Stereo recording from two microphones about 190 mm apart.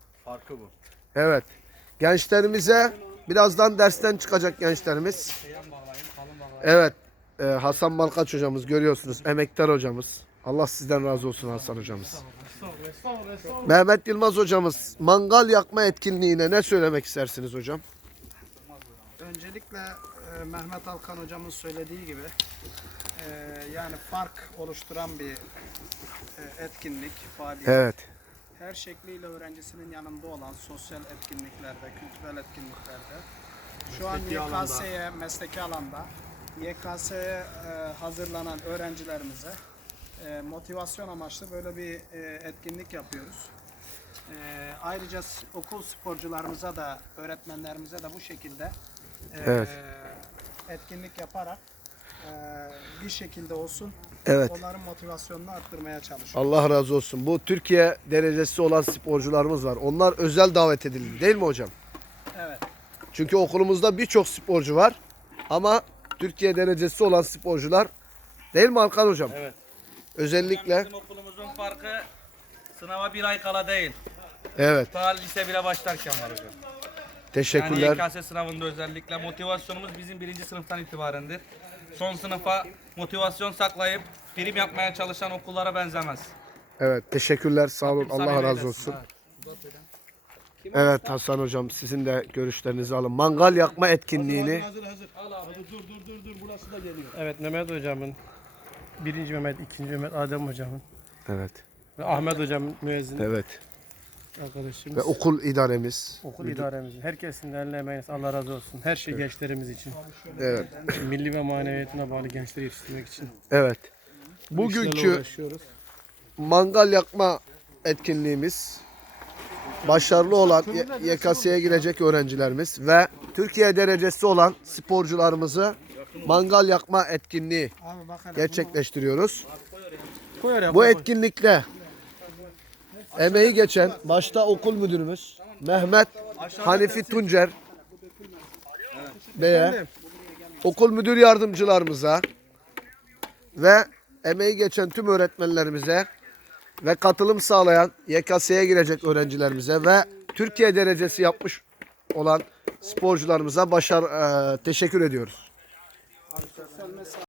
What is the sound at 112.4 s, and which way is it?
Speech, 60° right (ahead or behind).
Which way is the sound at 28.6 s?
5° left (ahead or behind).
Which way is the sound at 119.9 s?
20° right (ahead or behind).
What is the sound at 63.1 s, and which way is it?
Speech, centre (ahead or behind).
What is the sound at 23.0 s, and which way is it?
Speech, centre (ahead or behind).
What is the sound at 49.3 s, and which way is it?
Speech, 10° right (ahead or behind).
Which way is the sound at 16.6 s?
5° right (ahead or behind).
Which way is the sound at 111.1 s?
55° right (ahead or behind).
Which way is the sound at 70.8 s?
30° left (ahead or behind).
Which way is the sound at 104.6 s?
25° right (ahead or behind).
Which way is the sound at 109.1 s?
40° right (ahead or behind).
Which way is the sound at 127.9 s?
15° left (ahead or behind).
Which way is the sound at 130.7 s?
20° right (ahead or behind).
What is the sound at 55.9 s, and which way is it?
Speech, centre (ahead or behind).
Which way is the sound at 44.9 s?
15° right (ahead or behind).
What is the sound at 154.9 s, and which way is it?
Speech, 15° right (ahead or behind).